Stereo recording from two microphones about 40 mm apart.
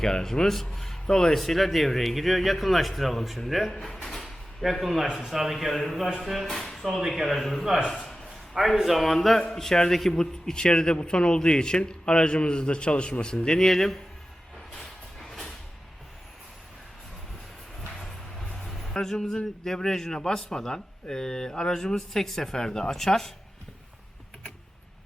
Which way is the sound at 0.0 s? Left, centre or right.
Centre.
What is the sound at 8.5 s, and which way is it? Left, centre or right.
A man's voice, centre.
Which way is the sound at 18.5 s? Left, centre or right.
Centre.